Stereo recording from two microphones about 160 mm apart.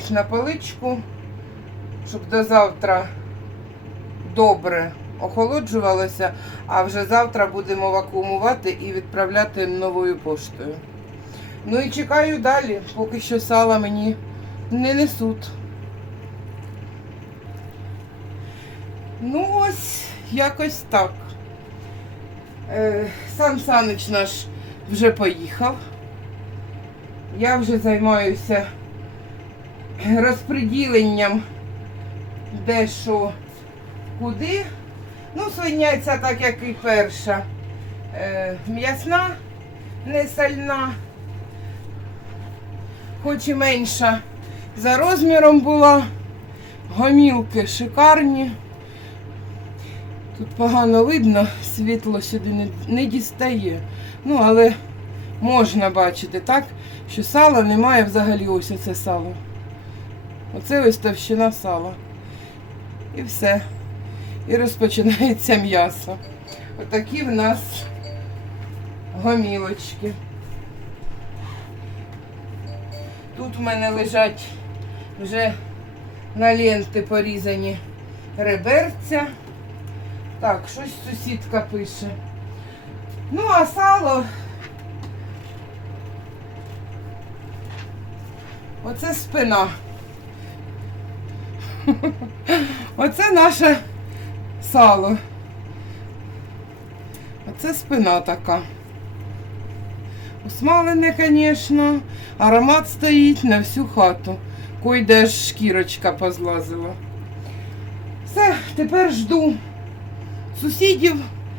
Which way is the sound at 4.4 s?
15° left (ahead or behind).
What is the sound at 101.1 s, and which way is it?
Speech, 45° left (ahead or behind).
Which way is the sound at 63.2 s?
45° left (ahead or behind).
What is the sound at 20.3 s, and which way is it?
A woman's voice, 45° left (ahead or behind).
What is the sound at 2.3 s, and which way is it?
Speech, 10° left (ahead or behind).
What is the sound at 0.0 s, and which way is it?
Speech, 20° left (ahead or behind).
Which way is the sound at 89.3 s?
30° left (ahead or behind).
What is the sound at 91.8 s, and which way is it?
A woman's voice, 45° left (ahead or behind).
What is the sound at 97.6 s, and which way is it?
Speech, 55° left (ahead or behind).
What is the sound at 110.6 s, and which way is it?
Speech, 50° left (ahead or behind).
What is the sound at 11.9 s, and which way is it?
Speech, 10° left (ahead or behind).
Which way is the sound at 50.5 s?
45° left (ahead or behind).